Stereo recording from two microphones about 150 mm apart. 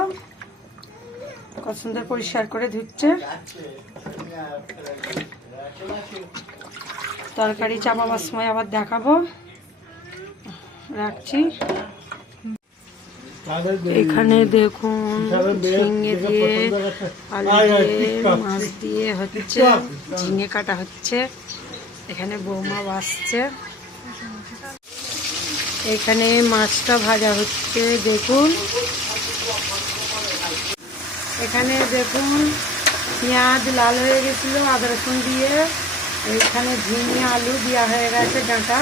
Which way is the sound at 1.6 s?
10° left (ahead or behind).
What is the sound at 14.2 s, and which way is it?
Speech, 45° left (ahead or behind).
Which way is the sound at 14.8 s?
20° left (ahead or behind).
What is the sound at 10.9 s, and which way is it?
Speech, 10° left (ahead or behind).